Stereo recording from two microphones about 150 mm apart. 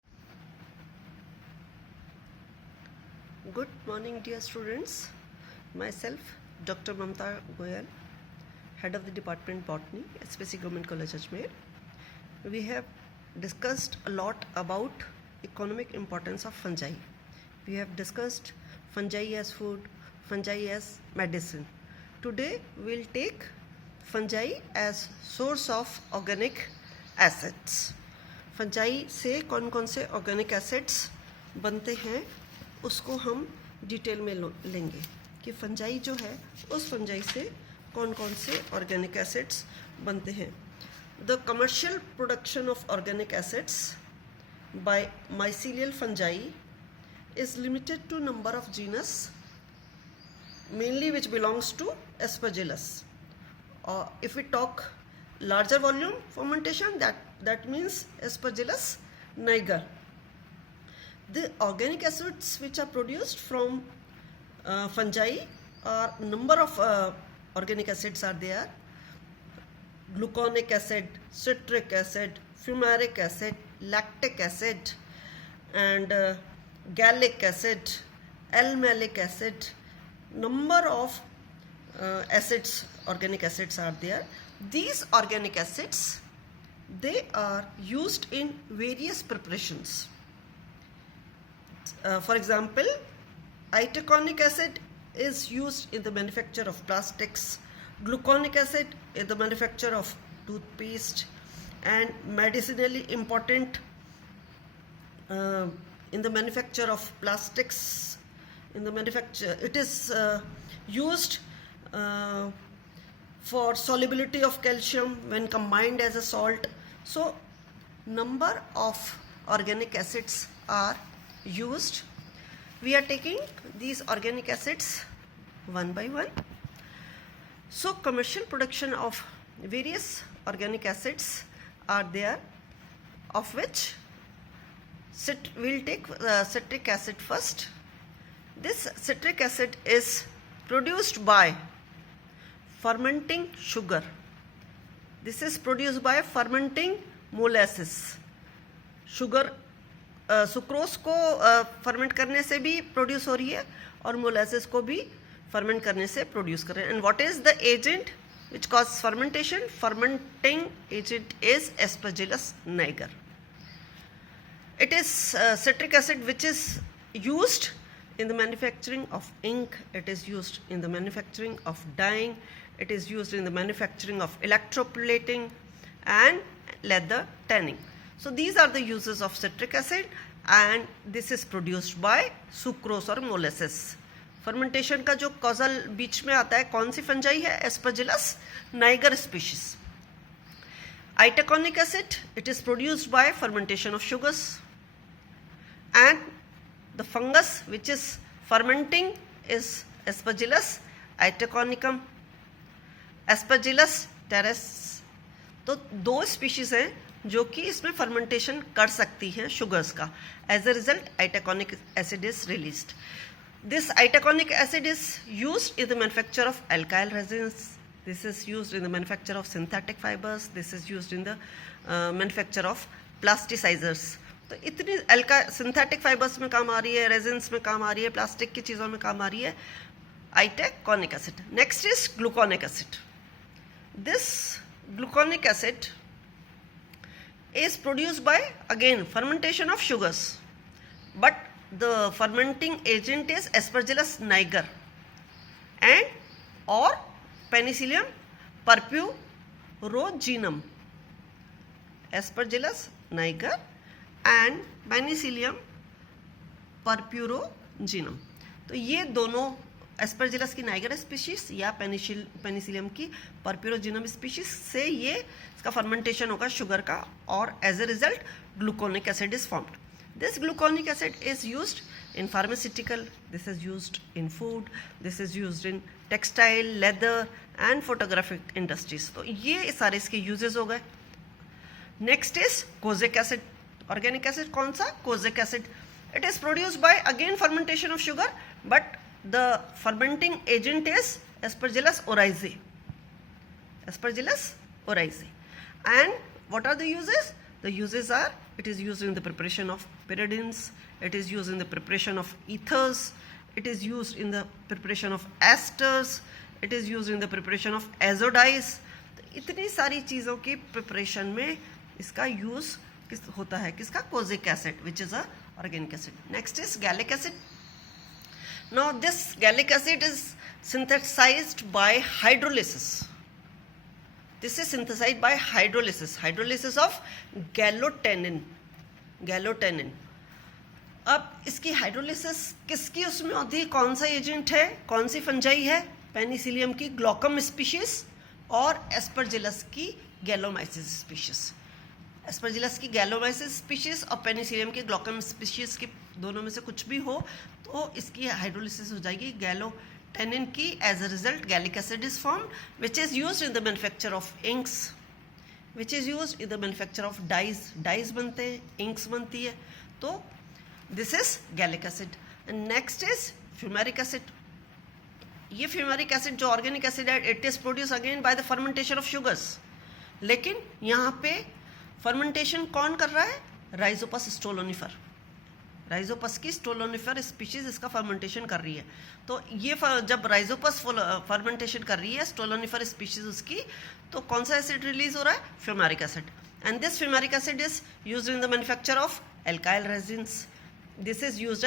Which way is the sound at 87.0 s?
30° left (ahead or behind).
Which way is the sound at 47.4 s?
30° left (ahead or behind).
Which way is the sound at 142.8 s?
5° left (ahead or behind).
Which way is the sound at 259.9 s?
10° right (ahead or behind).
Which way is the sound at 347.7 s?
5° left (ahead or behind).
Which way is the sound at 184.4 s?
Centre (ahead or behind).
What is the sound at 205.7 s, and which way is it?
Speech, 5° right (ahead or behind).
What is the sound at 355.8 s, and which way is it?
A woman's voice, centre (ahead or behind).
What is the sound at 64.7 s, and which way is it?
A woman's voice, 35° left (ahead or behind).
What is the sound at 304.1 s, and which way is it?
A woman's voice, 15° right (ahead or behind).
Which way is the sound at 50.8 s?
35° left (ahead or behind).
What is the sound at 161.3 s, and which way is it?
A woman's voice, 5° left (ahead or behind).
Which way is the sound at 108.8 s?
35° left (ahead or behind).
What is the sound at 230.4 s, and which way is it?
A woman's voice, centre (ahead or behind).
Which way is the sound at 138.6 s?
10° left (ahead or behind).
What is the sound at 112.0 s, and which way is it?
Speech, 55° left (ahead or behind).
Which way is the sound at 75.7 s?
35° left (ahead or behind).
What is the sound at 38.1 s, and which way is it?
Speech, 75° left (ahead or behind).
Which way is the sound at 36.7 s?
50° left (ahead or behind).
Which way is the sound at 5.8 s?
15° left (ahead or behind).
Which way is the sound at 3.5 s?
15° left (ahead or behind).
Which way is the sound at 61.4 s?
25° left (ahead or behind).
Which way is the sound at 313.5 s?
10° right (ahead or behind).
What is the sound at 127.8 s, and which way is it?
A woman's voice, centre (ahead or behind).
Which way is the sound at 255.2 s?
5° left (ahead or behind).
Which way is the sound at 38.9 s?
45° left (ahead or behind).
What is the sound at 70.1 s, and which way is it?
A woman's voice, 30° left (ahead or behind).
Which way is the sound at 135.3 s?
5° left (ahead or behind).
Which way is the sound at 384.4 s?
5° left (ahead or behind).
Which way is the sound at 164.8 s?
Centre (ahead or behind).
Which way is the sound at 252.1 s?
Centre (ahead or behind).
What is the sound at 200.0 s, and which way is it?
Speech, centre (ahead or behind).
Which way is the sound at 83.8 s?
45° left (ahead or behind).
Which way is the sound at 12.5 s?
10° left (ahead or behind).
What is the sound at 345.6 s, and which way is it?
A woman's voice, 10° left (ahead or behind).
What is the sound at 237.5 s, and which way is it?
A woman's voice, 5° right (ahead or behind).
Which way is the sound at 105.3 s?
35° left (ahead or behind).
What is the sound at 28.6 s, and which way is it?
A woman's voice, 20° left (ahead or behind).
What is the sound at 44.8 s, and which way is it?
Speech, 35° left (ahead or behind).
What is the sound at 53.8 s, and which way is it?
A woman's voice, 25° left (ahead or behind).